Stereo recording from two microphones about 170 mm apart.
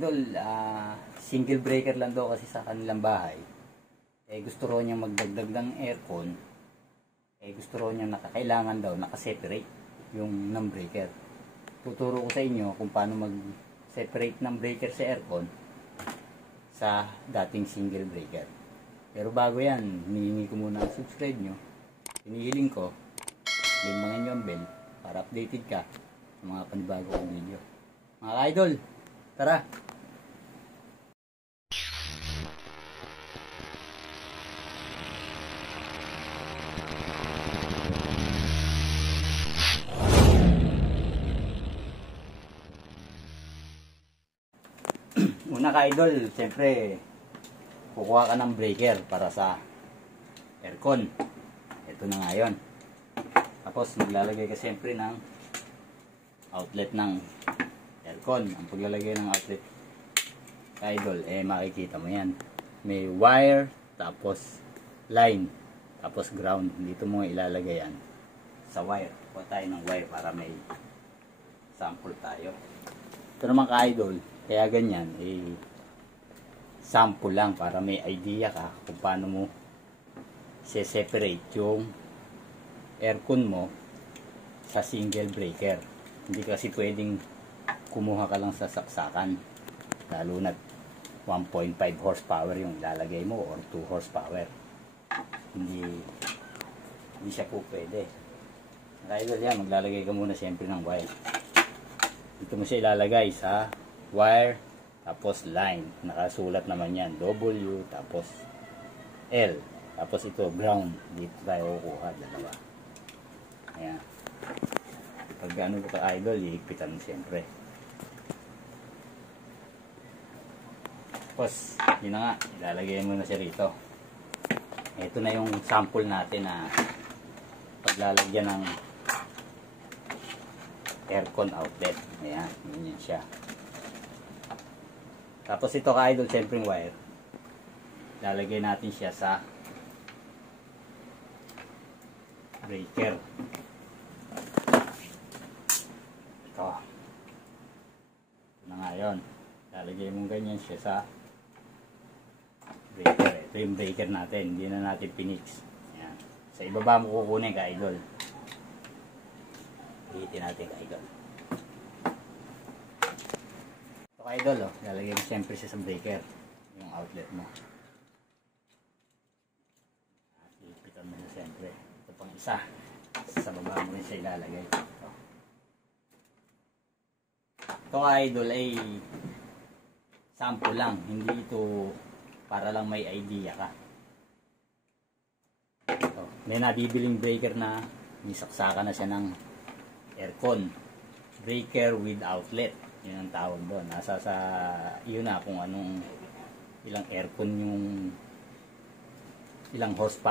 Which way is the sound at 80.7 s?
20° right (ahead or behind).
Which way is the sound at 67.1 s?
25° right (ahead or behind).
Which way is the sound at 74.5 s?
20° right (ahead or behind).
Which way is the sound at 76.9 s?
25° right (ahead or behind).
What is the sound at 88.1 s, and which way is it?
Speech, 30° right (ahead or behind).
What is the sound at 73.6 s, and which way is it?
A man's voice, 5° right (ahead or behind).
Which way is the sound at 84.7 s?
25° right (ahead or behind).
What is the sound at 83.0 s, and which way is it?
Speech, 35° right (ahead or behind).